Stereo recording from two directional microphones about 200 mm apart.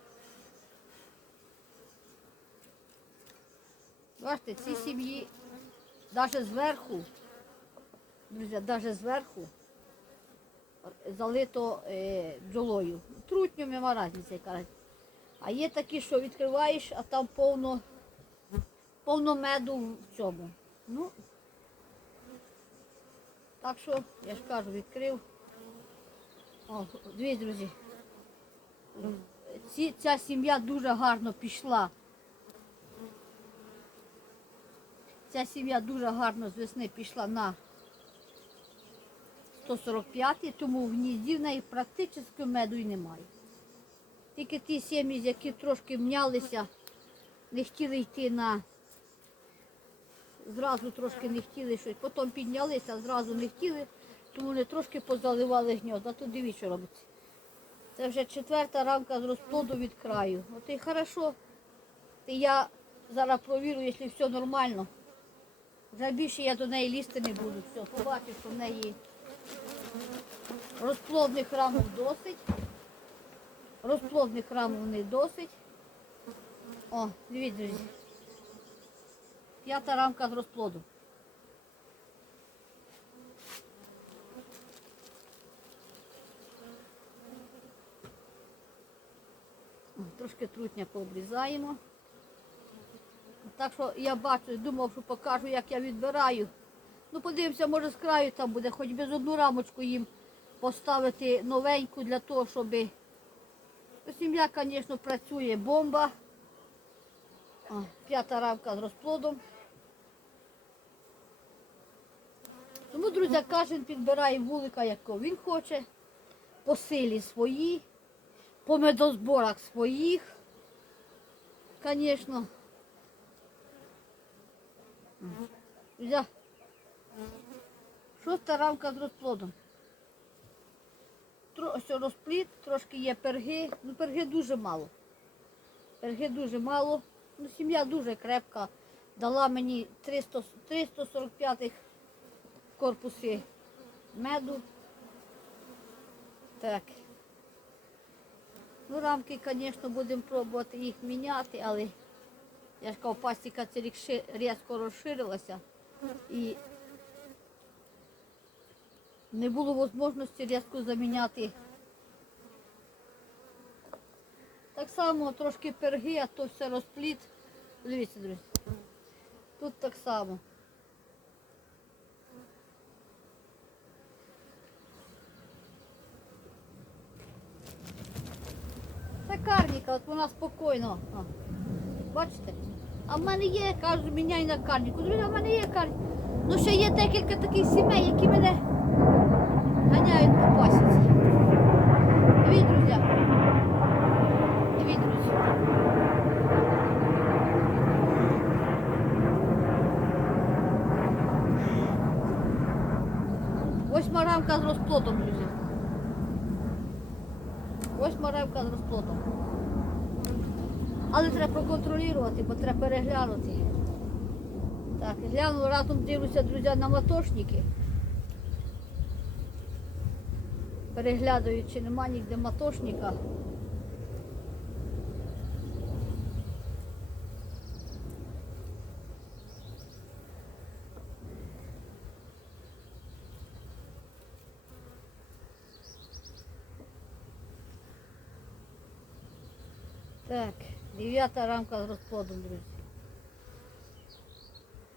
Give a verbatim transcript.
Бачите, ці сім'ї навіть зверху, друзі, навіть зверху залито е, бджолою. Трутню нема різниці, кажуть. А є такі, що відкриваєш, а там повно, повно меду в цьому. Ну, так що, я ж кажу, відкрив. О, дивіться, друзі. Ці, ця сім'я дуже гарно пішла. Ця сім'я дуже гарно з весни пішла на сто сорок п'ятий, тому в гнізді в неї практично меду і немає. Тільки ті сім'ї, які трошки мнялися, не хотіли йти на... Зразу трошки не хотіли щось, потім піднялися, зразу не хотіли, тому вони трошки позаливали гнізда. Тут дивіться, що робиться. Це вже четверта рамка з розплоду від краю. От і хорошо, і я зараз провірю, якщо все нормально. Вже більше я до неї лізти не буду. Все, побачив, що в неї розплодних рамок досить. Розплодних рамок не досить. О, дивіться, друзі. П'ята рамка з розплоду. Трошки трутня пообрізаємо. Так що я бачу, думав, що покажу, як я відбираю. Ну, подивимося, може з краю там буде, хоч без одну рамочку їм поставити новеньку для того, щоб... Сім'я, звісно, працює бомба. О, п'ята рамка з розплодом. Тому, друзі, кожен підбирає вулика, якого він хоче. По силі свої, по медозборах своїх, звісно. Шоста рамка з розплодом. Ось розплід, трошки є перги, ну перги дуже мало. Перги дуже мало, ну сім'я дуже крепка. Дала мені триста сорок п'ять корпуси меду. Так. Ну рамки, звісно, будемо пробувати їх міняти, але я ж кажу, пасіка цей рік різко розширилася і не було можливості різко заміняти. Так само трошки перги, а то все розплід. Дивіться, друзі. Тут так само. Це карніка, от вона спокійно. О, бачите? А в мене є, кажу, міняй на карніку. Друзі, а в мене є карніка. Ну ще є декілька таких сімей, які мене ганяють по пасіці. Дивіться, друзі. Дивіться, друзі. Восьма рамка з розплодом, друзі. Восьма рамка з розплодом. Але треба проконтролювати, бо треба переглянути. Так, гляну, разом дивлюся, друзі, на матошники. Переглядаю, чи нема ніде матошника. Так, дев'ята рамка з розплодом, друзі.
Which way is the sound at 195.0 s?
10° right (ahead or behind).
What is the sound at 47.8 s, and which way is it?
Speech, 5° right (ahead or behind).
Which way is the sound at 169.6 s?
Centre (ahead or behind).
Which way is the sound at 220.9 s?
5° right (ahead or behind).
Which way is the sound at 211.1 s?
5° left (ahead or behind).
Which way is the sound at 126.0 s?
Centre (ahead or behind).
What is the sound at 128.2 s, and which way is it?
Speech, centre (ahead or behind).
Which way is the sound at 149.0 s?
5° right (ahead or behind).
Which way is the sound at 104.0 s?
5° right (ahead or behind).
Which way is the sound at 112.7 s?
Centre (ahead or behind).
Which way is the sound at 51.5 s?
5° right (ahead or behind).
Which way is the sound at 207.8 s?
Centre (ahead or behind).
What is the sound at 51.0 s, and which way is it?
A woman's voice, 5° left (ahead or behind).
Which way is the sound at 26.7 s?
Centre (ahead or behind).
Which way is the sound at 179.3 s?
10° right (ahead or behind).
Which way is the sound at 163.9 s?
25° right (ahead or behind).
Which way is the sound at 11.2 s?
Centre (ahead or behind).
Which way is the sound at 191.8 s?
35° right (ahead or behind).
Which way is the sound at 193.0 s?
30° right (ahead or behind).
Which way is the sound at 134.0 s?
5° right (ahead or behind).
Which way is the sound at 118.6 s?
10° left (ahead or behind).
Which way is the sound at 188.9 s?
35° right (ahead or behind).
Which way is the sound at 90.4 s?
5° right (ahead or behind).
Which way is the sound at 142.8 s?
Centre (ahead or behind).